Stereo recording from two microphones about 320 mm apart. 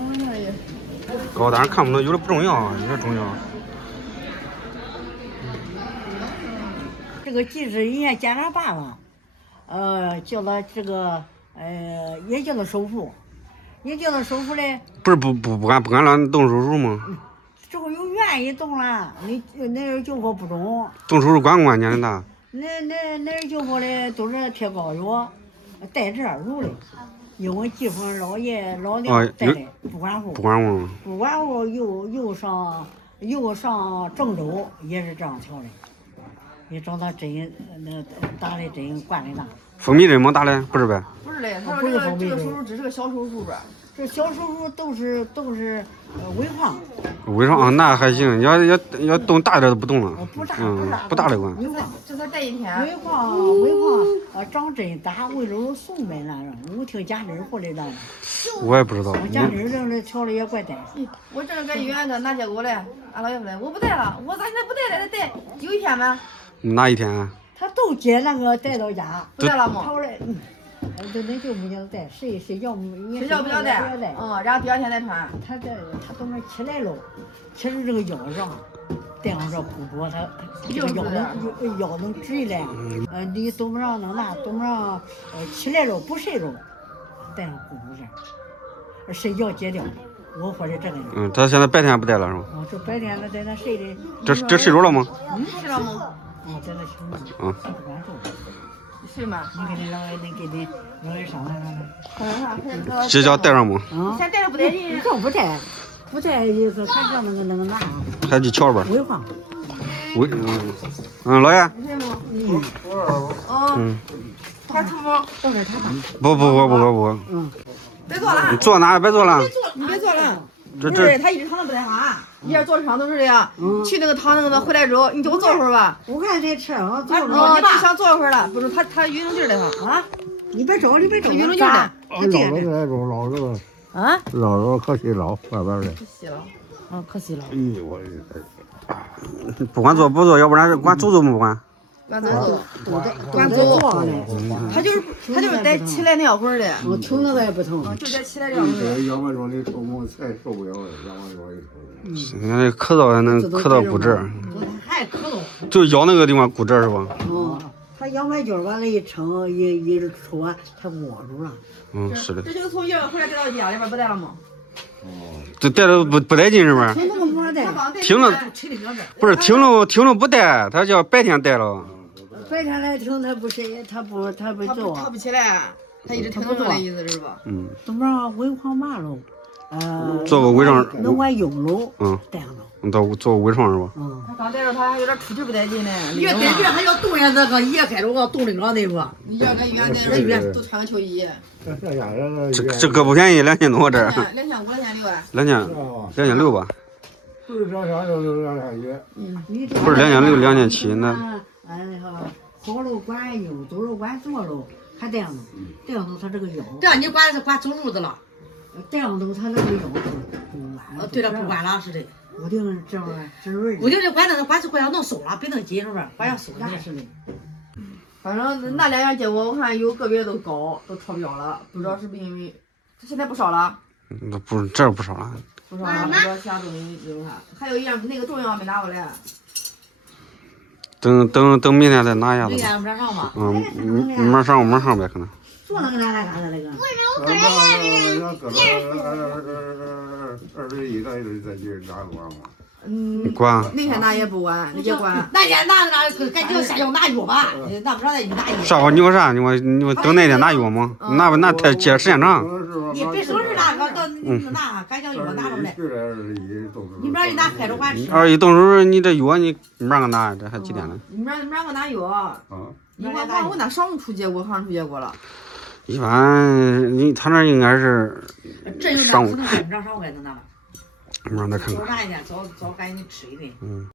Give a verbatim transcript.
高单看不到，有点不重要，有点重要。这个地址人家检察办嘛，呃，叫他这个，呃，也叫他首付，也叫他首付嘞。不是不不不敢不敢让动手术吗？这个有愿意动了，你那人就说不中。动手术关不关年龄大？那那那人就说嘞，都是贴膏药，带这入的。因为地方老爷老娘带的不管户，不管户，不管户又又上又上郑州，也是这样调的。你找他针那打的针灌的那。蜂蜜针吗？打的不是呗？不是嘞，他说这个这个手术只是个小手术呗。这小手术都是都是呃微创。微创啊，那还行，要要要动大点都不动了。不大不大不大的管。这才带一天。微创微创啊，长针打为了送呗那种，我听家里人过来的。我也不知道。我家里人这调的也怪带。我正搁医院的拿结果嘞，俺老爷夫嘞，我不带了，我咋现在不带了？带有一天呗。哪一天啊？他都接那个带到家，不带了吗？他来，嗯，那那就不叫带，谁谁叫睡觉不叫带，嗯，然后第二天再穿。他这他都那起来了，其实这个腰上带上这骨骼，他这个腰能腰能直来，呃，你都不让能那都不让呃起来了不睡了，带上骨骼这，睡觉戒掉。我或者这个。嗯，他现在白天不带了是吧？啊，这白天他在那睡的。这这睡着了吗？嗯，睡了吗？啊，在那睡着。啊。不管住。睡吗？你给你老爷，你给你老爷上来上来。这叫带上吗？嗯。先带着不带劲。这不带，不带意思，看这那个那个哪。还得瞧吧。微黄。微嗯嗯，老爷。嗯。哦。嗯。他出吗？到这他吧。不不不不不不。嗯。别坐了，你坐哪？别坐了，你别坐了。不是，他一直躺着不带滑，一下坐车上都是的呀。去那个躺那个回来之后，你叫我坐会儿吧。我看这车啊，坐会儿。你爸想坐会儿了，不是他他运动劲儿的哈啊！你别找，你别找，运动劲儿的。老着这种老着啊，老着可惜老外边的。可惜了，啊，可惜了。哎呦我，不管坐不坐，要不然管走走不管。管走走，管走走，他就是他就是得起来那会儿的，我疼那个也不疼，就得起来这样子。要不说你抽毛才受不了了，要不说一抽。你看这咳嗽还能咳到骨折，还咳嗽，就咬那个地方骨折是吧？嗯，他羊白菌完了一撑一一抽完，他窝住了。嗯，是的。这就是从医院回来带到家里边不带了吗？哦，这带着不不带劲是吧？停了，不是停了停了不带，他叫白天带了。白天来听他不睡，他不他不走，他不起来，他一直听着的意思是吧？嗯。怎么着？微创嘛喽？呃。做个微创。能管用喽？嗯。带上了。你到做个微创是吧？嗯。他刚带着他还有点出劲不带劲呢。越带越还要动下那个也开始我动力上那个。你要跟医院带着医院都穿个球衣。这这个不便宜，两千多这。两千五两千六啊。两千两千六吧。不是两千六两千一。不是两千六两千七那。哎哈，好了管右，走了管左了，还这样子，这样子他这个腰。这样你管是管走路的了，这样子他这个腰不管了。对了，不管了是的。固定这样这轮。固定的管那管是管要能收了，别能紧是不是？管要收的是的。反正那两样结果我看有个别都高，都超标了，不知道是不是因为他现在不少了。那不这不少了。不少了，不知道其他东西有啥。还有一样那个中药没拿过来。等等等明天再拿一下子。明天不上吧？嗯，明儿上午明儿上呗，可能。做那个拿来干啥那个？不是我个人也是。二十一个人在这拿管吗？嗯。管。那天拿也不管，也管。那天拿拿赶紧下药拿药吧，那不让再去拿药。啥话？你说啥？你说你说等那天拿药吗？那不那太接时间长。你别说是那个，等拿赶紧药拿出来。你不让你拿开着管吃。二一动手你这药你明儿个拿，这还几点了？你明儿明儿个拿药。啊。你我我我那上午出结果，好像出结果了。一般你他那应该是上午。这有点可能赶不上上午该能拿了。明儿再看看。早拿一点，早早赶紧吃一顿。嗯。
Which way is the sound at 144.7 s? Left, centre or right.
Left.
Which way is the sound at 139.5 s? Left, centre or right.
Centre.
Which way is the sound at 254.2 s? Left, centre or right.
Centre.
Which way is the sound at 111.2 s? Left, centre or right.
Centre.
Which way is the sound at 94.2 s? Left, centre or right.
Centre.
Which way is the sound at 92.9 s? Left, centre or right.
Left.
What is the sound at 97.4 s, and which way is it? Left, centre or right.
A man's voice, centre.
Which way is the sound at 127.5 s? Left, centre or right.
Left.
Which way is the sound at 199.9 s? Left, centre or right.
Centre.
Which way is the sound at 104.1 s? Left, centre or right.
Left.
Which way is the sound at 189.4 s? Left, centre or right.
Centre.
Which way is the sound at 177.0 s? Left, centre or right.
Centre.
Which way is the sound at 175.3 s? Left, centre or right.
Left.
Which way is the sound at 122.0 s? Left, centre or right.
Left.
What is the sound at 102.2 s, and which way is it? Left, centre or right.
A man's voice, centre.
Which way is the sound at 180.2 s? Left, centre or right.
Centre.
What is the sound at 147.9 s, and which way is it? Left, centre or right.
Speech, centre.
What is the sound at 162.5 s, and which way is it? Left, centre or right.
Speech, left.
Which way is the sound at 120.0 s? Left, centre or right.
Left.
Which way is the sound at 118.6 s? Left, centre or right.
Centre.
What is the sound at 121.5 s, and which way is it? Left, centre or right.
Speech, centre.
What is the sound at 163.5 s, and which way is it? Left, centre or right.
Speech, centre.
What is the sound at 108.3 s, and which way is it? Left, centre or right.
A man's voice, centre.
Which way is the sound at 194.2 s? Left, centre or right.
Centre.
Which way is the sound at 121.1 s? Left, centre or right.
Left.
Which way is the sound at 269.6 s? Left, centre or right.
Left.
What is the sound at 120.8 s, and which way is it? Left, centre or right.
Speech, centre.